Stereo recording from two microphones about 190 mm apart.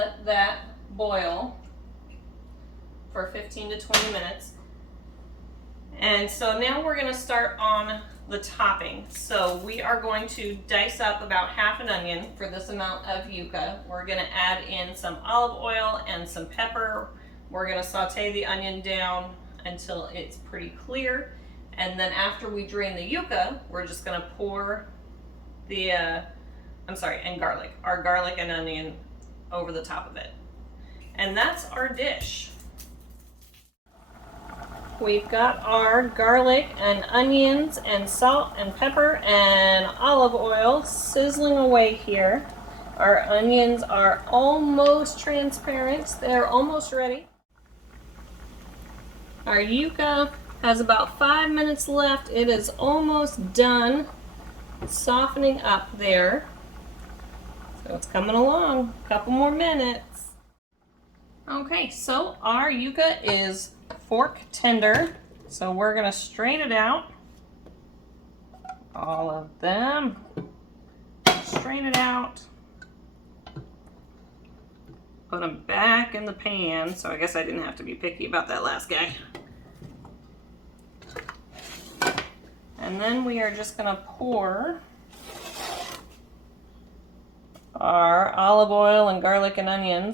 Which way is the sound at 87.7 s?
25° right (ahead or behind).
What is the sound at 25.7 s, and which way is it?
A woman's voice, 5° left (ahead or behind).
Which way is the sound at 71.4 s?
15° left (ahead or behind).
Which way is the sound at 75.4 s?
15° left (ahead or behind).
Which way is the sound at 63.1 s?
20° left (ahead or behind).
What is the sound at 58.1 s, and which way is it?
Speech, 40° right (ahead or behind).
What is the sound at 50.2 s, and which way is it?
A woman's voice, 5° right (ahead or behind).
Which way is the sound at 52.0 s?
30° right (ahead or behind).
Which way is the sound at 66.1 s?
20° left (ahead or behind).